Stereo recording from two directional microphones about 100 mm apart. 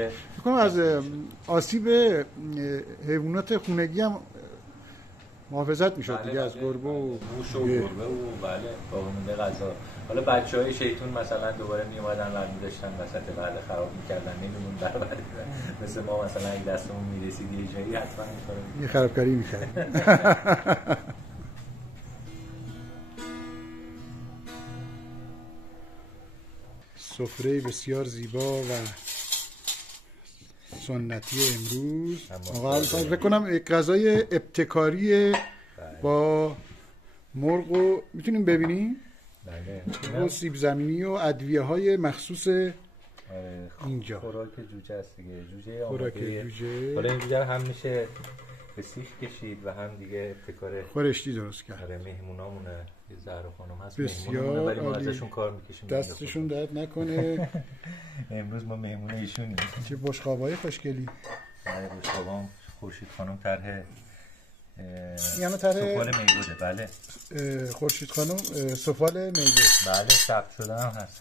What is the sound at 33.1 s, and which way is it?
Speech, 5° right (ahead or behind).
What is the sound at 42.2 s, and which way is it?
Speech, 15° right (ahead or behind).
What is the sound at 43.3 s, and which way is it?
Speech, 30° left (ahead or behind).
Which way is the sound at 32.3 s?
35° left (ahead or behind).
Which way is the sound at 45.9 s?
15° right (ahead or behind).